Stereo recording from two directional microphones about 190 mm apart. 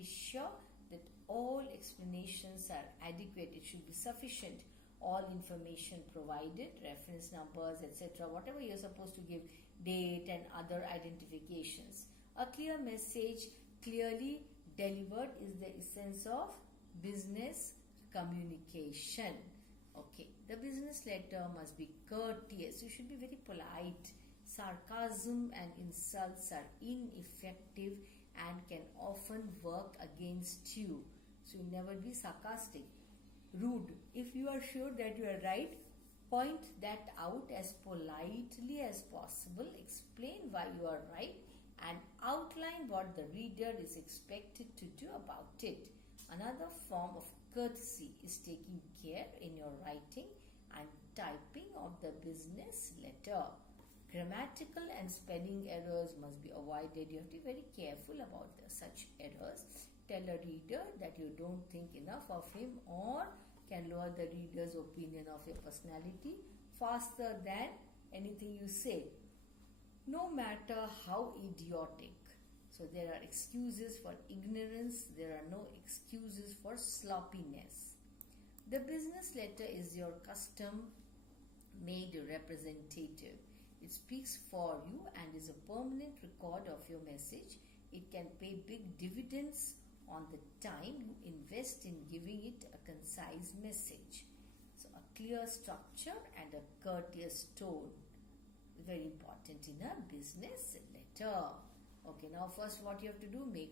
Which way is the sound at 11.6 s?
50° left (ahead or behind).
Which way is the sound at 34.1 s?
50° left (ahead or behind).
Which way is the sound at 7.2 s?
50° left (ahead or behind).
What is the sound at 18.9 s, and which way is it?
A woman's voice, 50° left (ahead or behind).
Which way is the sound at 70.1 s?
50° left (ahead or behind).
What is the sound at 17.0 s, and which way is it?
A woman's voice, 50° left (ahead or behind).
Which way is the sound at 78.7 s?
50° left (ahead or behind).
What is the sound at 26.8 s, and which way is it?
Speech, 50° left (ahead or behind).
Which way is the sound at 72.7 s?
50° left (ahead or behind).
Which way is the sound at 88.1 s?
50° left (ahead or behind).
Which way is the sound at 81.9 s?
50° left (ahead or behind).